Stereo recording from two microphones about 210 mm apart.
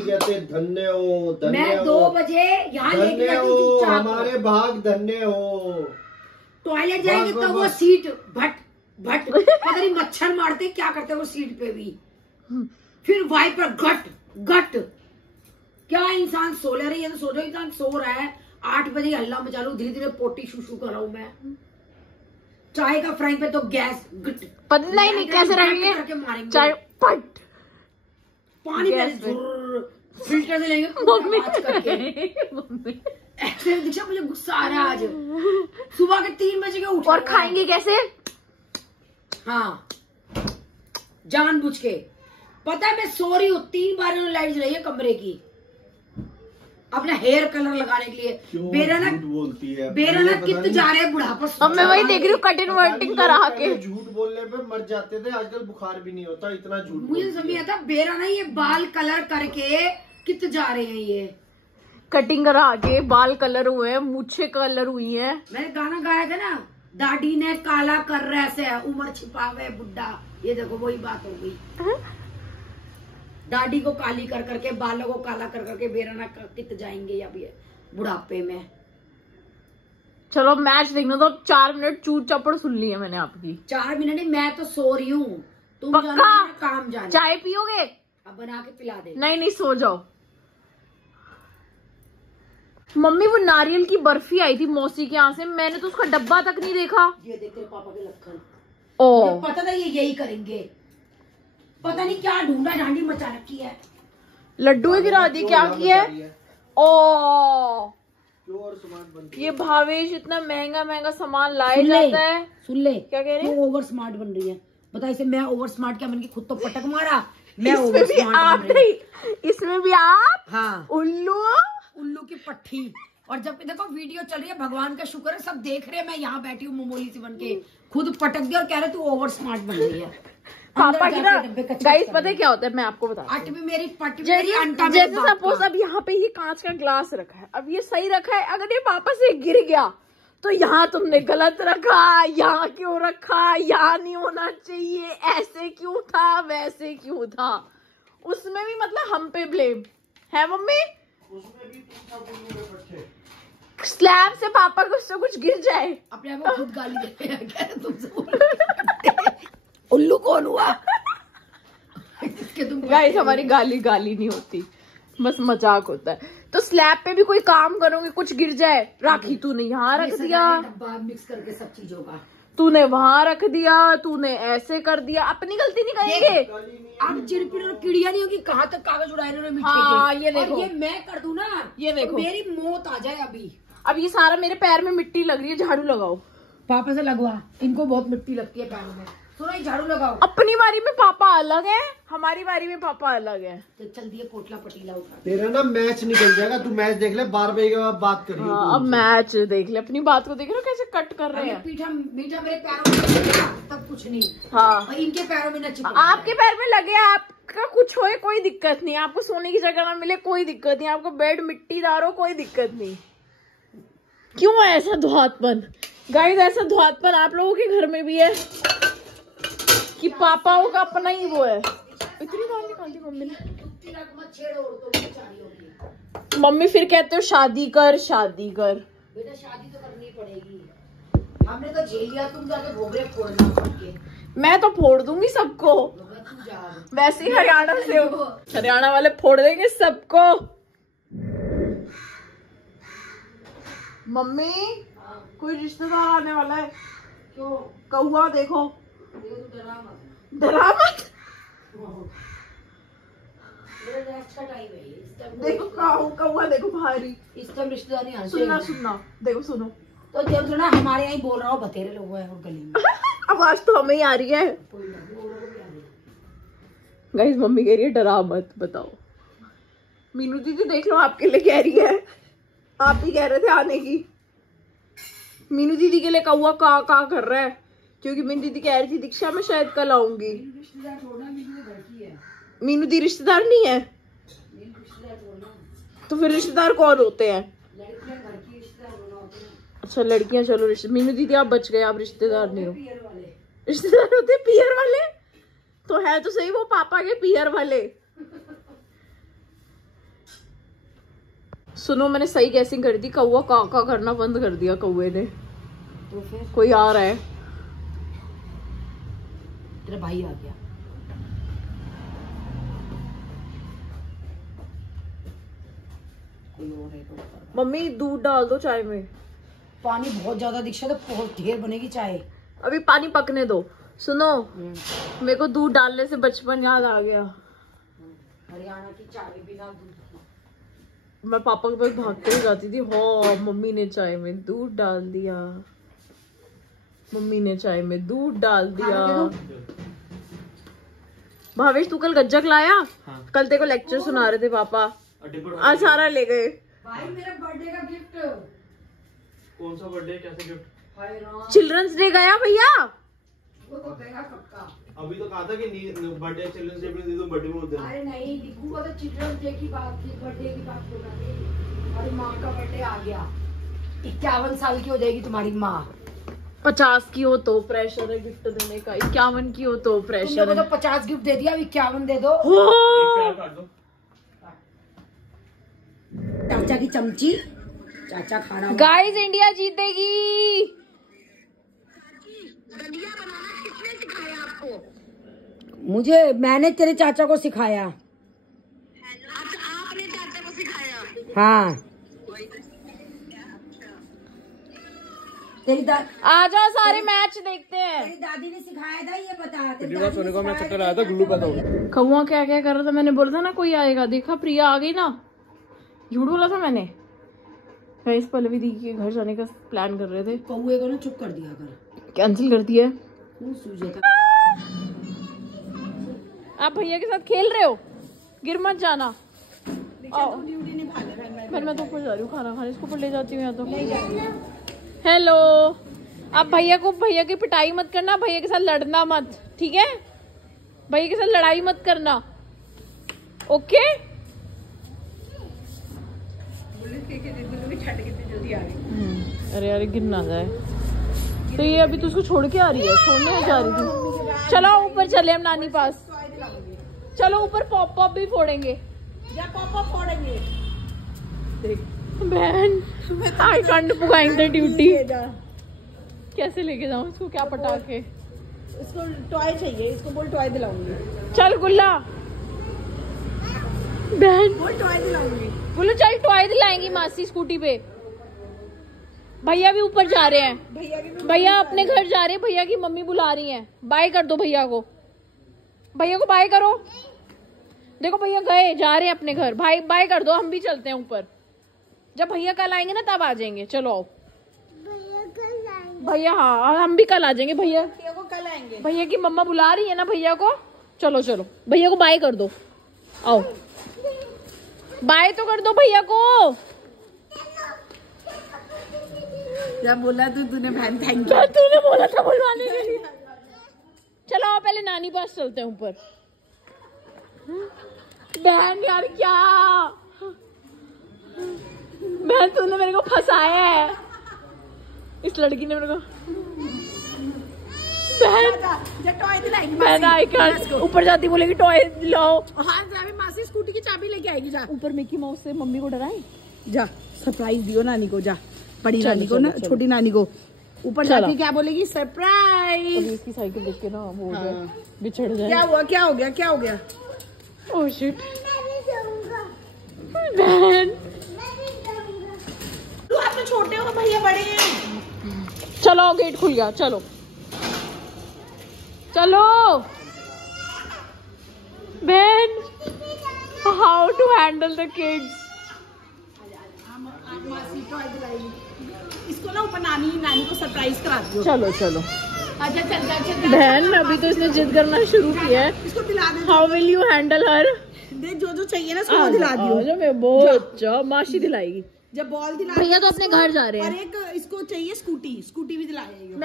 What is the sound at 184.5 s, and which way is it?
Speech, centre (ahead or behind).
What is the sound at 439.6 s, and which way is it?
A woman's voice, 5° left (ahead or behind).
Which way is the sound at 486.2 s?
5° left (ahead or behind).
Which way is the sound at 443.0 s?
25° right (ahead or behind).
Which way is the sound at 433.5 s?
5° left (ahead or behind).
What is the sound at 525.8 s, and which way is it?
Speech, 10° left (ahead or behind).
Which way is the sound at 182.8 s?
45° right (ahead or behind).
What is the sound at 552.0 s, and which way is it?
Child singing, 10° right (ahead or behind).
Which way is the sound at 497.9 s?
10° right (ahead or behind).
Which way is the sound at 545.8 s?
30° right (ahead or behind).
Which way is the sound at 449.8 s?
25° right (ahead or behind).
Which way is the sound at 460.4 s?
10° left (ahead or behind).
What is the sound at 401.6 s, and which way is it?
A woman's voice, 5° right (ahead or behind).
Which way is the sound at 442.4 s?
25° right (ahead or behind).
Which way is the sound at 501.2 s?
25° right (ahead or behind).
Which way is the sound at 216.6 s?
35° right (ahead or behind).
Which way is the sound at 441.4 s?
10° left (ahead or behind).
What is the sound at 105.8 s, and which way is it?
A woman's voice, 15° right (ahead or behind).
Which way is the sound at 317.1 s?
5° right (ahead or behind).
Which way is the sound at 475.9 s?
5° left (ahead or behind).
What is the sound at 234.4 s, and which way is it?
A woman's voice, 20° right (ahead or behind).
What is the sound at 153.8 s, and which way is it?
A woman's voice, 5° right (ahead or behind).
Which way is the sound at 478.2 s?
25° right (ahead or behind).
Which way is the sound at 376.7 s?
10° right (ahead or behind).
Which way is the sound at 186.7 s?
45° right (ahead or behind).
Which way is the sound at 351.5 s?
15° right (ahead or behind).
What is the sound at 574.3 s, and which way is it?
A woman's voice, centre (ahead or behind).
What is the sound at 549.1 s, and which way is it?
A woman's voice, 10° right (ahead or behind).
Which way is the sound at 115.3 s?
Centre (ahead or behind).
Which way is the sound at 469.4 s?
5° left (ahead or behind).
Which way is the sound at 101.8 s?
Centre (ahead or behind).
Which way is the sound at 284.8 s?
Centre (ahead or behind).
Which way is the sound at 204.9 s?
Centre (ahead or behind).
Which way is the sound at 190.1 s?
15° right (ahead or behind).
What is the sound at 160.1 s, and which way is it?
Speech, centre (ahead or behind).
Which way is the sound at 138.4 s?
5° right (ahead or behind).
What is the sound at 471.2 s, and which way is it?
A woman's voice, 5° left (ahead or behind).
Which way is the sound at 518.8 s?
10° right (ahead or behind).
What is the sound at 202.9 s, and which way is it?
Speech, centre (ahead or behind).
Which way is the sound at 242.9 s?
Centre (ahead or behind).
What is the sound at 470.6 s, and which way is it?
A woman's voice, 10° right (ahead or behind).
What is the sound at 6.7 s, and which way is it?
Speech, centre (ahead or behind).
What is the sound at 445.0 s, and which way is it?
A woman's voice, 5° left (ahead or behind).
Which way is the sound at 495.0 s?
5° left (ahead or behind).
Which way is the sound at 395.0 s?
10° right (ahead or behind).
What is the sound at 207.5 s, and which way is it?
A woman's voice, 10° right (ahead or behind).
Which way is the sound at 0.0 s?
5° right (ahead or behind).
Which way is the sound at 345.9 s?
15° right (ahead or behind).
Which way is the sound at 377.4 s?
10° left (ahead or behind).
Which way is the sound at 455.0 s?
10° right (ahead or behind).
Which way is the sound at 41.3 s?
Centre (ahead or behind).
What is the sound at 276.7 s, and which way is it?
A woman's voice, 5° left (ahead or behind).